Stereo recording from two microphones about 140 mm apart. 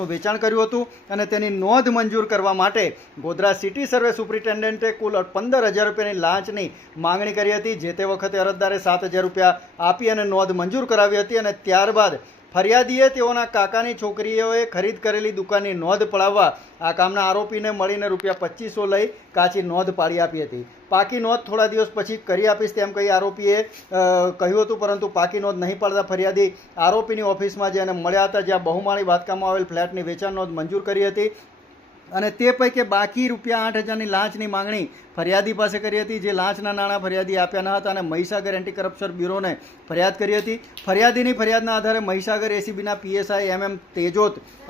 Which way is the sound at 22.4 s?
20° left (ahead or behind).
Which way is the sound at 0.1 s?
20° left (ahead or behind).